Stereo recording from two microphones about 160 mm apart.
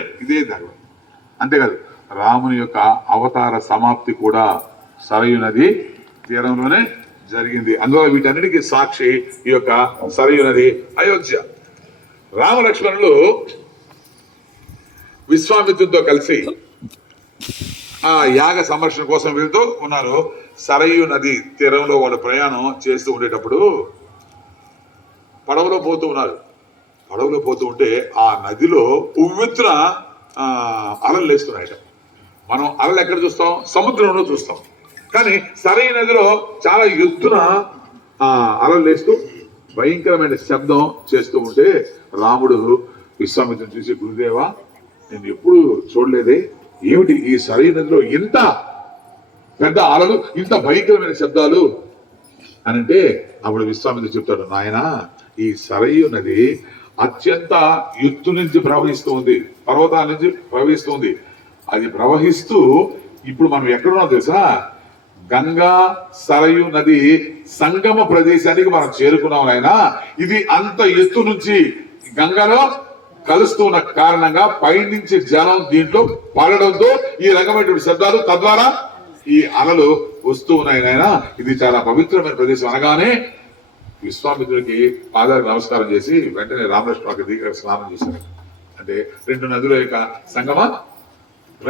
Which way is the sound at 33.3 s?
90° right.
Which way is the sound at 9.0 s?
70° right (ahead or behind).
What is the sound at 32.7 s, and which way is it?
Speech, 20° right (ahead or behind).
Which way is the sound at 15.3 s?
90° right.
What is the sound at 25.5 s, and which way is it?
A man's voice, 15° right (ahead or behind).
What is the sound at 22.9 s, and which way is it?
Speech, 20° right (ahead or behind).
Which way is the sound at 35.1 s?
75° right (ahead or behind).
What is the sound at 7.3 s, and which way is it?
Speech, 50° right (ahead or behind).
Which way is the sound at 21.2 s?
20° right (ahead or behind).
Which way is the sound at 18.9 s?
20° right (ahead or behind).